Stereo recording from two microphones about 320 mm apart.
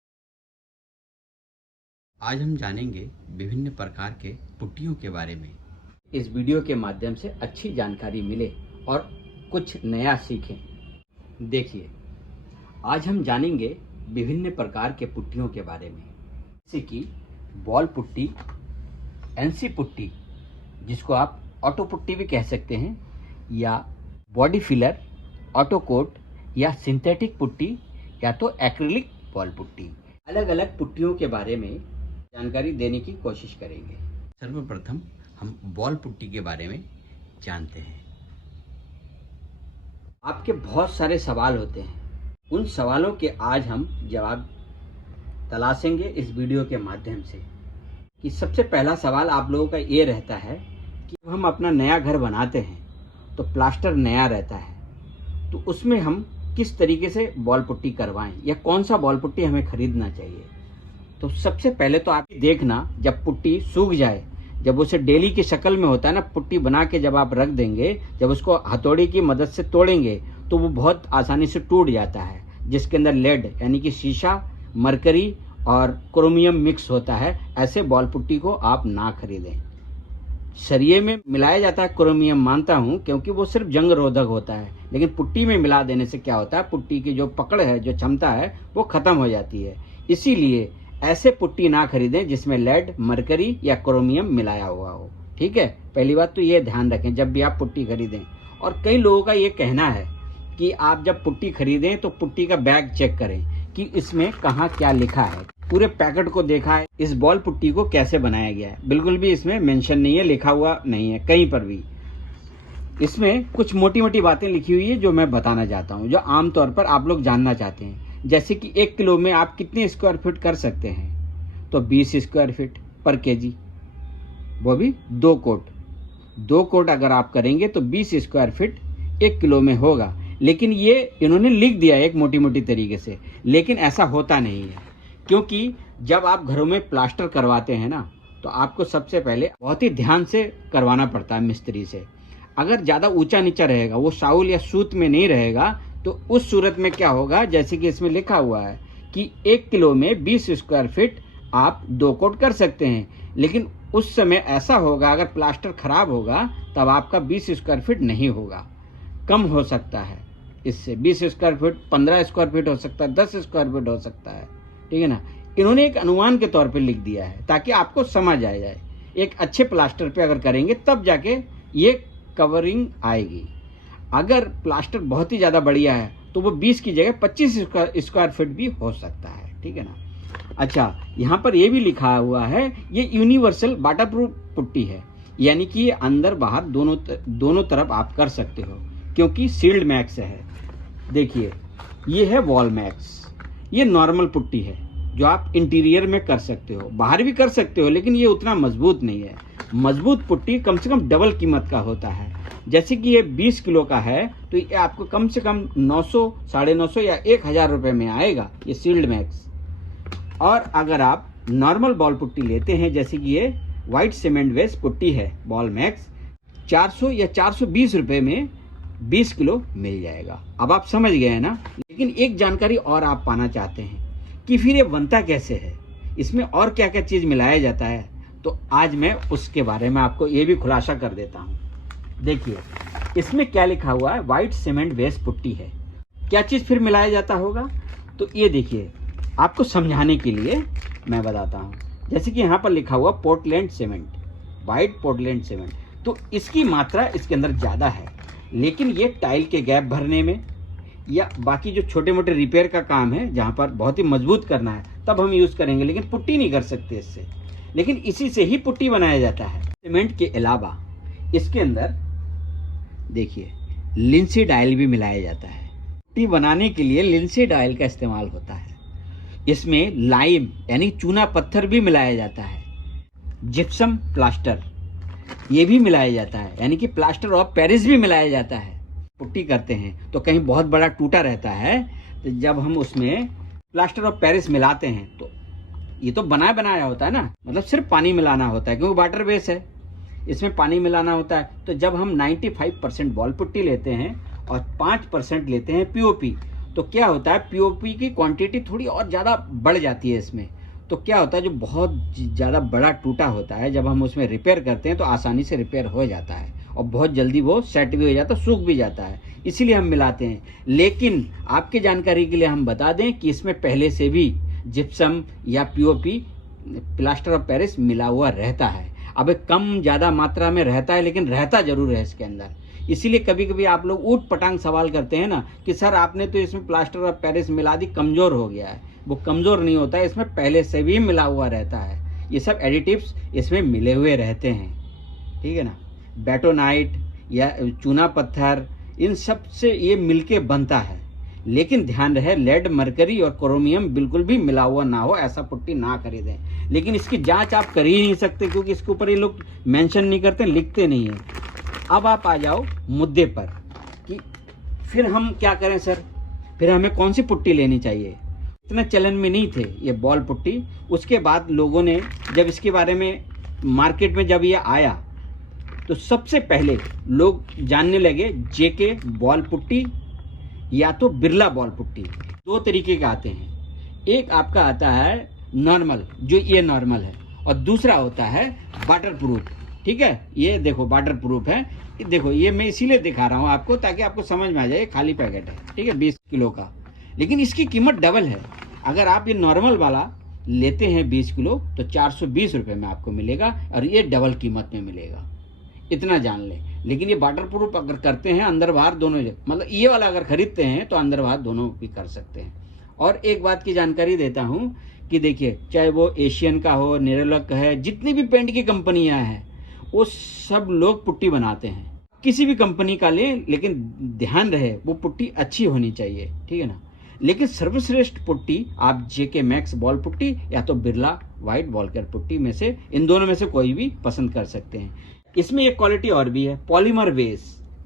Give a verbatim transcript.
आज हम जानेंगे विभिन्न प्रकार के पुट्टियों के बारे में। इस वीडियो के माध्यम से अच्छी जानकारी मिले और कुछ नया सीखें। देखिए, आज हम जानेंगे विभिन्न प्रकार के पुट्टियों के बारे में, जैसे कि बॉल पुट्टी, एनसी पुट्टी जिसको आप ऑटो पुट्टी भी कह सकते हैं, या बॉडी फिलर, ऑटो कोट या सिंथेटिक पुट्टी, या तो एक्रिलिक बॉल पुट्टी। अलग अलग पुट्टियों के बारे में जानकारी देने की कोशिश करेंगे। सर्वप्रथम हम बॉल पुट्टी के बारे में जानते हैं। आपके बहुत सारे सवाल होते हैं, उन सवालों के आज हम जवाब तलाशेंगे इस वीडियो के माध्यम से। कि सबसे पहला सवाल आप लोगों का ये रहता है कि हम अपना नया घर बनाते हैं तो प्लास्टर नया रहता है, तो उसमें हम किस तरीके से बॉल पुट्टी करवाएं या कौन सा बॉल पुट्टी हमें खरीदना चाहिए। तो सबसे पहले तो आप देखना, जब पुट्टी सूख जाए, जब उसे डेली की शक्ल में होता है ना, पुट्टी बना के जब आप रख देंगे, जब उसको हथौड़ी की मदद से तोड़ेंगे तो वो बहुत आसानी से टूट जाता है, जिसके अंदर लेड यानी कि शीशा, मरकरी और क्रोमियम मिक्स होता है। ऐसे बॉल पुट्टी को आप ना खरीदें। सरिये में मिलाया जाता है क्रोमियम, मानता हूँ, क्योंकि वो सिर्फ जंग रोधक होता है, लेकिन पुट्टी में मिला देने से क्या होता है, पुट्टी की जो पकड़ है, जो क्षमता है, वो खत्म हो जाती है। इसीलिए ऐसे पुट्टी ना खरीदें जिसमें लेड, मरकरी या क्रोमियम मिलाया हुआ हो। ठीक है, पहली बात तो ये ध्यान रखें जब भी आप पुट्टी खरीदें। और कई लोगों का ये कहना है कि आप जब पुट्टी खरीदें तो पुट्टी का बैग चेक करें कि इसमें कहाँ क्या लिखा है, पूरे पैकेट को देखा है, इस बॉल पुट्टी को कैसे बनाया गया है। बिल्कुल भी इसमें मेंशन नहीं है, लिखा हुआ नहीं है कहीं पर भी। इसमें कुछ मोटी मोटी बातें लिखी हुई है जो मैं बताना चाहता हूँ, जो आमतौर पर आप लोग जानना चाहते हैं। जैसे कि एक किलो में आप कितने स्क्वायर फीट कर सकते हैं, तो बीस स्क्वायर फीट पर केजी, वो भी दो कोट। दो कोट अगर आप करेंगे तो बीस स्क्वायर फीट एक किलो में होगा। लेकिन ये इन्होंने लिख दिया एक मोटी मोटी तरीके से, लेकिन ऐसा होता नहीं है। क्योंकि जब आप घरों में प्लास्टर करवाते हैं ना, तो आपको सबसे पहले बहुत ही ध्यान से करवाना पड़ता है मिस्त्री से। अगर ज़्यादा ऊंचा नीचा रहेगा, वो शाउल या सूत में नहीं रहेगा, तो उस सूरत में क्या होगा, जैसे कि इसमें लिखा हुआ है कि एक किलो में बीस स्क्वायर फीट आप दो कोट कर सकते हैं, लेकिन उस समय ऐसा होगा, अगर प्लास्टर खराब होगा तब आपका बीस स्क्वायर फीट नहीं होगा, कम हो सकता है। इससे बीस स्क्वायर फीट पंद्रह स्क्वायर फीट हो सकता है, दस स्क्वायर फीट हो सकता है। ठीक है ना, इन्होंने एक अनुमान के तौर पे लिख दिया है ताकि आपको समझ आ जाए। एक अच्छे प्लास्टर पे अगर करेंगे तब जाके ये कवरिंग आएगी। अगर प्लास्टर बहुत ही ज़्यादा बढ़िया है तो वो बीस की जगह पच्चीस स्क्वायर फीट भी हो सकता है। ठीक है ना। अच्छा, यहाँ पर ये भी लिखा हुआ है, ये यूनिवर्सल वाटरप्रूफ पुट्टी है, यानी कि ये अंदर बाहर दोनों दोनों तरफ आप कर सकते हो, क्योंकि सील्ड मैक्स है। देखिए, ये है वॉल मैक्स, ये नॉर्मल पुट्टी है जो आप इंटीरियर में कर सकते हो, बाहर भी कर सकते हो, लेकिन ये उतना मजबूत नहीं है। मजबूत पुट्टी कम से कम डबल कीमत का होता है। जैसे कि ये बीस किलो का है तो ये आपको कम से कम नौ सौ, साढ़े नौ सौ या एक हज़ार रुपये में आएगा, ये सील्ड मैक्स। और अगर आप नॉर्मल बॉल पुट्टी लेते हैं, जैसे कि ये वाइट सीमेंट बेस पुट्टी है बॉल मैक्स, चार सौ या चार सौ बीस रुपए में बीस किलो मिल जाएगा। अब आप समझ गए हैं ना। लेकिन एक जानकारी और आप पाना चाहते हैं कि फिर ये बनता कैसे है, इसमें और क्या क्या चीज़ मिलाया जाता है, तो आज मैं उसके बारे में आपको ये भी खुलासा कर देता हूँ। देखिए इसमें क्या लिखा हुआ है, वाइट सीमेंट बेस पुट्टी है। क्या चीज़ फिर मिलाया जाता होगा, तो ये देखिए आपको समझाने के लिए मैं बताता हूँ। जैसे कि यहाँ पर लिखा हुआ Portland cement, white Portland cement, तो इसकी मात्रा इसके अंदर ज़्यादा है, लेकिन ये टाइल के गैप भरने में या बाकी जो छोटे मोटे रिपेयर का काम है, जहाँ पर बहुत ही मजबूत करना है, तब हम यूज़ करेंगे, लेकिन पुट्टी नहीं कर सकते इससे। लेकिन इसी से ही पुट्टी बनाया जाता है। सीमेंट के अलावा इसके अंदर देखिए लिंसीड ऑयल भी मिलाया जाता है। पुट्टी बनाने के लिए लिंसीड ऑयल का इस्तेमाल होता है। इसमें लाइम यानी चूना पत्थर भी मिलाया जाता है। जिप्सम प्लास्टर ये भी मिलाया जाता है, यानी कि प्लास्टर ऑफ पेरिस भी मिलाया जाता है। पुट्टी करते हैं तो कहीं बहुत बड़ा टूटा रहता है, तो जब हम उसमें प्लास्टर ऑफ पेरिस मिलाते हैं तो ये तो बनाया बनाया होता है ना, मतलब सिर्फ पानी मिलाना होता है, क्योंकि वाटर बेस है, इसमें पानी मिलाना होता है। तो जब हम पचानवे परसेंट बॉल पुट्टी लेते हैं और पाँच परसेंट लेते हैं पीओपी, तो क्या होता है, पीओपी की क्वांटिटी थोड़ी और ज़्यादा बढ़ जाती है इसमें। तो क्या होता है, जो बहुत ज़्यादा बड़ा टूटा होता है, जब हम उसमें रिपेयर करते हैं तो आसानी से रिपेयर हो जाता है और बहुत जल्दी वो सेट भी हो जाता है, सूख भी जाता है, इसीलिए हम मिलाते हैं। लेकिन आपकी जानकारी के लिए हम बता दें कि इसमें पहले से भी जिप्सम या पीओपी प्लास्टर ऑफ पेरिस मिला हुआ रहता है। अब कम ज़्यादा मात्रा में रहता है, लेकिन रहता ज़रूर है इसके अंदर। इसीलिए कभी कभी आप लोग ऊट पटांग सवाल करते हैं ना कि सर आपने तो इसमें प्लास्टर ऑफ पेरिस मिला दी, कमज़ोर हो गया है। वो कमज़ोर नहीं होता है, इसमें पहले से भी मिला हुआ रहता है। ये सब एडिटिव्स इसमें मिले हुए रहते हैं, ठीक है ना। बेटोनाइट या चूना पत्थर, इन सब से ये मिलके बनता है। लेकिन ध्यान रहे, लेड, मरकरी और क्रोमियम बिल्कुल भी मिला हुआ ना हो, ऐसा पुट्टी ना खरीदें। लेकिन इसकी जांच आप कर ही नहीं सकते, क्योंकि इसके ऊपर ये लोग मेंशन नहीं करते, लिखते नहीं हैं। अब आप आ जाओ मुद्दे पर कि फिर हम क्या करें सर, फिर हमें कौन सी पुट्टी लेनी चाहिए। इतना चलन में नहीं थे ये बॉल पुट्टी। उसके बाद लोगों ने जब इसके बारे में मार्केट में जब ये आया, तो सबसे पहले लोग जानने लगे जेके बॉल पुट्टी या तो बिरला बॉल पुट्टी। दो तरीके के आते हैं, एक आपका आता है नॉर्मल, जो ये नॉर्मल है, और दूसरा होता है वाटर प्रूफ। ठीक है, ये देखो वाटर प्रूफ है। देखो ये मैं इसीलिए दिखा रहा हूँ आपको, ताकि आपको समझ में आ जाए। खाली पैकेट है, ठीक है, बीस किलो का, लेकिन इसकी कीमत डबल है। अगर आप ये नॉर्मल वाला लेते हैं बीस किलो तो चार सौ बीस रुपये में आपको मिलेगा, और ये डबल कीमत में मिलेगा, इतना जान लें। लेकिन ये वाटर प्रूफ अगर करते हैं अंदर बाहर दोनों, मतलब ये वाला अगर खरीदते हैं तो अंदर बाहर दोनों भी कर सकते हैं। और एक बात की जानकारी देता हूँ कि देखिए, चाहे वो एशियन का हो, नेरोलैक का है, जितनी भी पेंट की कंपनियाँ हैं वो सब लोग पुट्टी बनाते हैं। किसी भी कंपनी का लें, लेकिन ध्यान रहे वो पुट्टी अच्छी होनी चाहिए, ठीक है ना। लेकिन सर्वश्रेष्ठ पुट्टी आप जेके मैक्स बॉल पुट्टी या तो बिरला वाइट वॉल्कर पुट्टी में से, इन दोनों में से कोई भी पसंद कर सकते हैं। इसमें एक क्वालिटी और भी है, पॉलीमर बेस।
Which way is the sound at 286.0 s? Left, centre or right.
Left.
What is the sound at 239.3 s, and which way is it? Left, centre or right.
Speech, centre.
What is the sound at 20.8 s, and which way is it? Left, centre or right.
A man's voice, left.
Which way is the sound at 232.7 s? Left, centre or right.
Centre.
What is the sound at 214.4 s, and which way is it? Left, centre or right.
Speech, centre.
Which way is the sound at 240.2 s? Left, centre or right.
Centre.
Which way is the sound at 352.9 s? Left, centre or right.
Centre.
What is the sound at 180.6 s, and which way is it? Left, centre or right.
Speech, left.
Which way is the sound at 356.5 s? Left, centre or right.
Left.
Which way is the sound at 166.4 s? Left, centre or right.
Left.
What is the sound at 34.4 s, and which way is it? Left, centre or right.
Speech, centre.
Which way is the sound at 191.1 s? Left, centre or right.
Left.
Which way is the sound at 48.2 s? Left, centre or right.
Left.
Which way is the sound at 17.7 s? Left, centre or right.
Left.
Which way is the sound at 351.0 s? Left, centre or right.
Centre.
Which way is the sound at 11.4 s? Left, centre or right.
Left.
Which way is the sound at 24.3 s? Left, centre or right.
Left.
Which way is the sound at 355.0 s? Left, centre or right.
Left.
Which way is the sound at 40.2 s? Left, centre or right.
Left.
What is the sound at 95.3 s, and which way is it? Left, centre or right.
Speech, left.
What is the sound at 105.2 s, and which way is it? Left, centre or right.
Speech, centre.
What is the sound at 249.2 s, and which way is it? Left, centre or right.
Speech, left.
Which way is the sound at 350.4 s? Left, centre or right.
Centre.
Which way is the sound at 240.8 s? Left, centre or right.
Centre.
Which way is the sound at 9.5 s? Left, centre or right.
Left.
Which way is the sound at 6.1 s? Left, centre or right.
Left.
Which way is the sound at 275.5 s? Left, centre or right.
Left.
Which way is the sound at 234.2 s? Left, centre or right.
Left.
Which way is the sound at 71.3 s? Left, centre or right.
Left.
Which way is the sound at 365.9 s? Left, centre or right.
Left.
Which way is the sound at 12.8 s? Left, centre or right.
Left.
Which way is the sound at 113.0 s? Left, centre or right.
Left.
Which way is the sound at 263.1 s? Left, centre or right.
Left.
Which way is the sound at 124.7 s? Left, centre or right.
Left.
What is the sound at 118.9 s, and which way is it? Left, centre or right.
Speech, left.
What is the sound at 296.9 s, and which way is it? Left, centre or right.
Speech, left.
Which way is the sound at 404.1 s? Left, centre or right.
Left.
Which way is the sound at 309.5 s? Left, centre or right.
Left.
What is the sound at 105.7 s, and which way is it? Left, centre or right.
Speech, left.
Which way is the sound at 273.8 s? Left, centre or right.
Left.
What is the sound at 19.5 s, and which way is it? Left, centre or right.
A man's voice, left.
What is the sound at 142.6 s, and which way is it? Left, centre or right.
Speech, left.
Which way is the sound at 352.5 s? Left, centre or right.
Centre.